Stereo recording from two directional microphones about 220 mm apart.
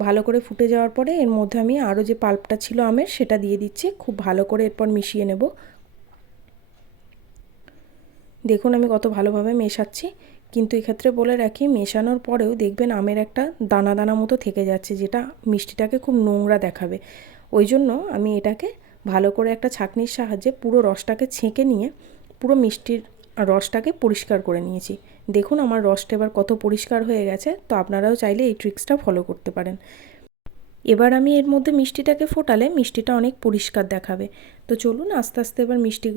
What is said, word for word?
ভালো করে ফুটে যাওয়ার পরে এর মধ্যে আমি আরও যে পাল্পটা ছিল আমের সেটা দিয়ে দিচ্ছি। খুব ভালো করে এরপর মিশিয়ে নেব। দেখুন আমি কত ভালোভাবে মেশাচ্ছি, কিন্তু এক্ষেত্রে বলে রাখি মেশানোর পরেও দেখবেন আমের একটা দানা দানা মতো থেকে যাচ্ছে, যেটা মিষ্টিটাকে খুব নোংরা দেখাবে। ওই জন্য আমি এটাকে ভালো করে একটা ছাঁকনির সাহায্যে পুরো রসটাকে ছেঁকে নিয়ে পুরো মিষ্টির রসটাকে পরিষ্কার করে নিয়েছি। দেখুন আমার রসটা এবার কত পরিষ্কার হয়ে গেছে। তো আপনারাও চাইলে এই ট্রিক্সটা ফলো করতে পারেন। এবার আমি এর মধ্যে মিষ্টিটাকে ফোটালে মিষ্টিটা অনেক পরিষ্কার দেখাবে। তো চলুন আস্তে আস্তে এবার মিষ্টি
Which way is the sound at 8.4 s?
40° right (ahead or behind).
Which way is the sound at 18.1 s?
40° right (ahead or behind).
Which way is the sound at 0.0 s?
45° right (ahead or behind).